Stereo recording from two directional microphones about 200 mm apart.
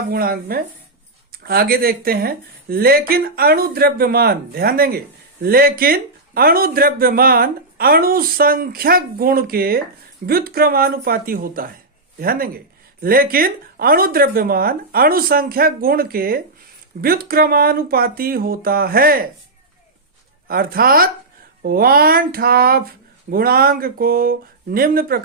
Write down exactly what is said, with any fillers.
गुणांक में आगे देखते हैं। लेकिन अणु द्रव्यमान, ध्यान देंगे, लेकिन अणु द्रव्यमान अणु संख्यक गुण के व्युत्क्रमानुपाती होता है। ध्यान देंगे, लेकिन अणु द्रव्यमान अणु संख्यक गुण के व्युत्क्रमानुपाती होता है। अर्थात वान हाफ गुणांक को निम्न प्रकार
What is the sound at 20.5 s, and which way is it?
A woman's voice, 50° right (ahead or behind).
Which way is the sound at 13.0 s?
45° right (ahead or behind).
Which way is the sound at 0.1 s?
50° right (ahead or behind).